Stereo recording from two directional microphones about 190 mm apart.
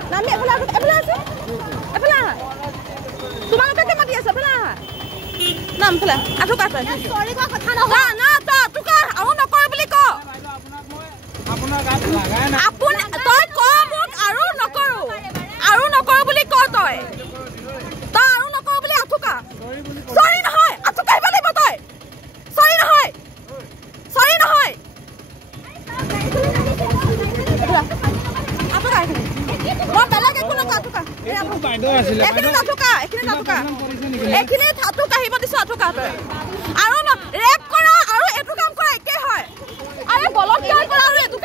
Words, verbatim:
নামি এফালে এফালে আছে এফালে আহা তোমালোকে কে মাতি আছে এফালে আহা নাম ফলা আঠু কাট সৰি ক কথা নহয় না না তো তুকা আউ নকৰ বুলি ক আপোনাৰ গাত লাগায় না আপোন তই ক মোক আৰু নকৰো আৰু নকৰো বুলি ক তই তই আৰু নকৰো বুলি আঠু কা সৰি নহয় আঠু কাইবা লাগিব তই সৰি নহয় সৰি নহয় আঠু কাই মই বেলেগ একো নক আঠু কা একো বাইদো আছিল এখিনি আঠু কা এখিনি আঠু কা এখিনি আঠু কাহিব দিছ আঠু কা তই আৰু ৰেপ কৰা আৰু এটু কাম কৰা একে হয় আৰে বলৎকাৰ কৰা আৰু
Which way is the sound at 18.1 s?
15° left (ahead or behind).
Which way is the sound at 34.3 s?
15° left (ahead or behind).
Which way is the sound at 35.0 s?
Centre (ahead or behind).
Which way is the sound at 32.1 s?
15° left (ahead or behind).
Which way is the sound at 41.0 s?
25° left (ahead or behind).